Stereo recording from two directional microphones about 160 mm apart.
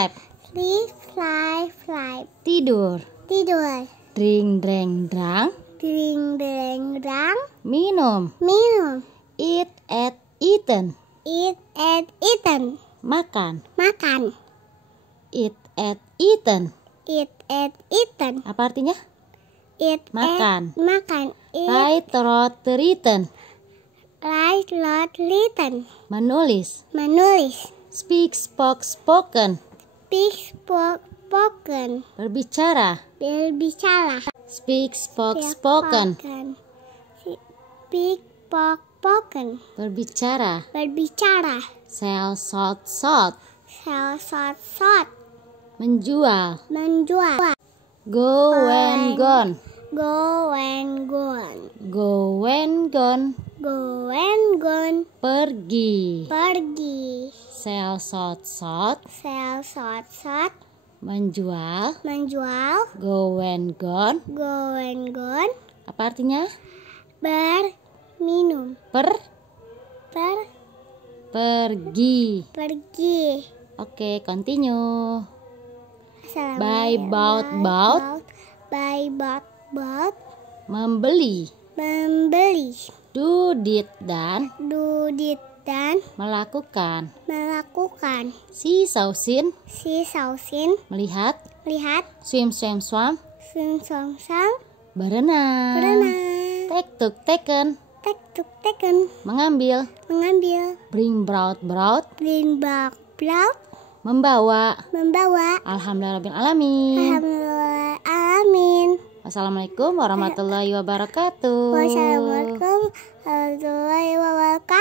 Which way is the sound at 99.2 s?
25° right (ahead or behind).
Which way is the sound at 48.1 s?
25° right (ahead or behind).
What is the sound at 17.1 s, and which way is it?
A child's voice, 45° right (ahead or behind).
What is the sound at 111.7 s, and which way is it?
A child's voice, 55° right (ahead or behind).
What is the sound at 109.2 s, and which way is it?
A woman's voice, 25° right (ahead or behind).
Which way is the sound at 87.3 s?
50° right (ahead or behind).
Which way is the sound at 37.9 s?
40° right (ahead or behind).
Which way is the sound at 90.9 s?
30° right (ahead or behind).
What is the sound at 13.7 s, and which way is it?
Speech, 50° right (ahead or behind).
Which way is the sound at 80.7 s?
30° right (ahead or behind).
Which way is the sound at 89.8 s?
50° right (ahead or behind).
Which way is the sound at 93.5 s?
45° right (ahead or behind).